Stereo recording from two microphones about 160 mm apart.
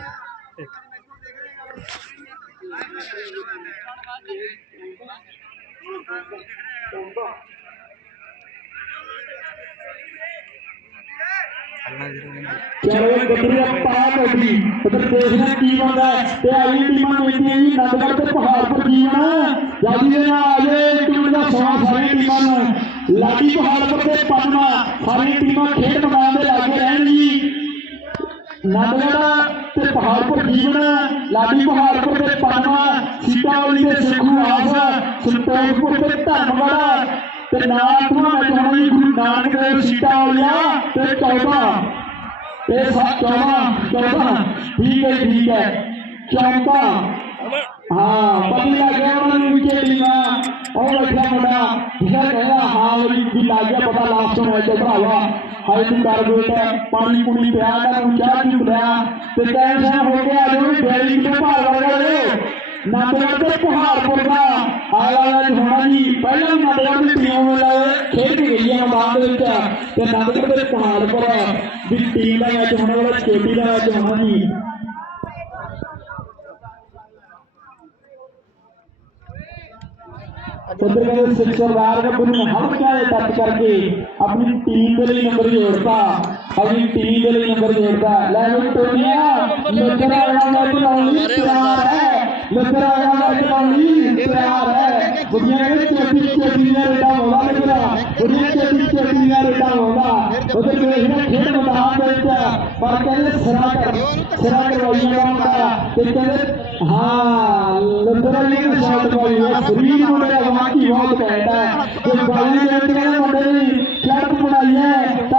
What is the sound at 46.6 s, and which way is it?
A man's voice, 30° right (ahead or behind).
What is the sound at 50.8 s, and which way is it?
A man's voice, 35° right (ahead or behind).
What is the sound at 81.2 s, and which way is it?
A man's voice, 35° right (ahead or behind).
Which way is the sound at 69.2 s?
30° right (ahead or behind).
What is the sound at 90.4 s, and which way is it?
A man's voice, 25° right (ahead or behind).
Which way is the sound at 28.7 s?
25° right (ahead or behind).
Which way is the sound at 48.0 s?
30° right (ahead or behind).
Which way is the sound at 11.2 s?
30° left (ahead or behind).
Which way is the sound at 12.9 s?
45° right (ahead or behind).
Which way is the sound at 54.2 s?
30° right (ahead or behind).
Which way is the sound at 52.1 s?
30° right (ahead or behind).